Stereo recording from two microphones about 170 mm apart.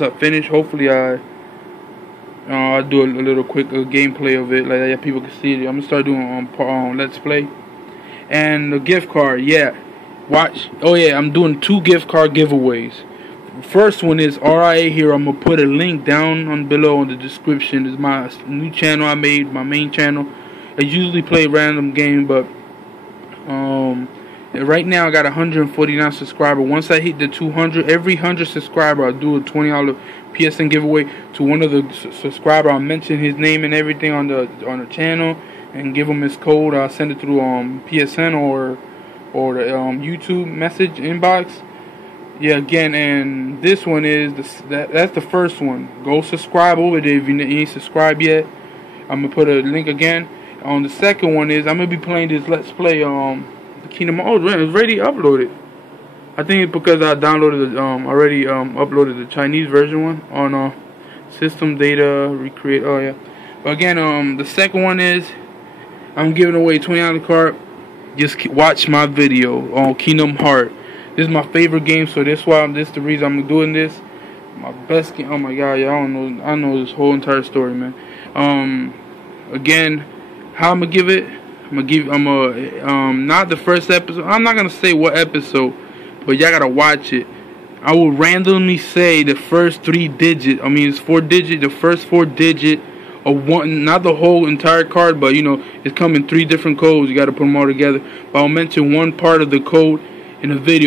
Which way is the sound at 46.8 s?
15° left (ahead or behind).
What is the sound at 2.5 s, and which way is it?
Speech, 15° left (ahead or behind).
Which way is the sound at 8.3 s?
15° left (ahead or behind).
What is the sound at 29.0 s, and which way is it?
Speech, 25° left (ahead or behind).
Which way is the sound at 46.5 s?
5° left (ahead or behind).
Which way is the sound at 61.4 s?
10° left (ahead or behind).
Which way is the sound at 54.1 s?
5° left (ahead or behind).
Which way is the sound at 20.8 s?
20° left (ahead or behind).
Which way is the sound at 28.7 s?
10° left (ahead or behind).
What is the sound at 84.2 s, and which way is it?
Speech, 5° right (ahead or behind).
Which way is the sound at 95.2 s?
5° left (ahead or behind).